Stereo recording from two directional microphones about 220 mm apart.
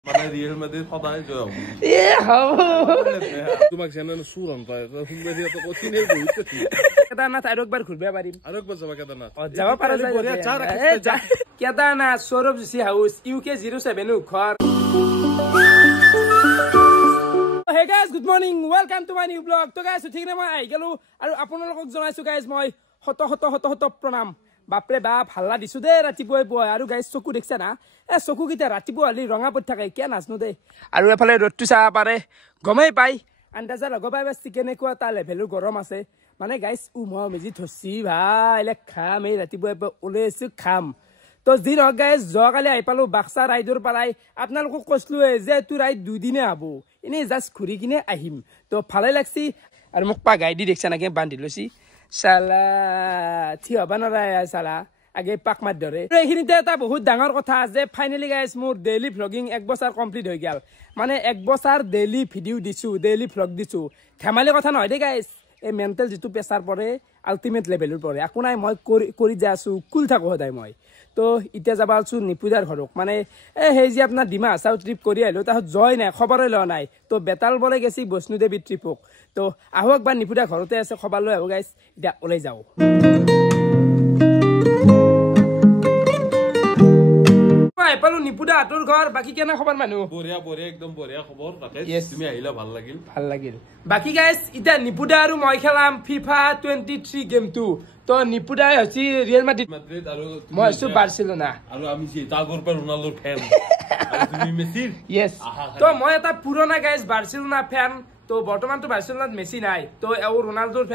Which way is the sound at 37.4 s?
10° left (ahead or behind).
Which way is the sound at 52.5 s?
30° left (ahead or behind).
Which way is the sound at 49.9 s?
30° left (ahead or behind).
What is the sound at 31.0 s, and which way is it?
A man's voice, 10° right (ahead or behind).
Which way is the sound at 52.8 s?
15° left (ahead or behind).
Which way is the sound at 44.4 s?
10° left (ahead or behind).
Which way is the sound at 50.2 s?
Centre (ahead or behind).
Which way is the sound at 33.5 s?
10° left (ahead or behind).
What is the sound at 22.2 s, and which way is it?
Speech, 15° left (ahead or behind).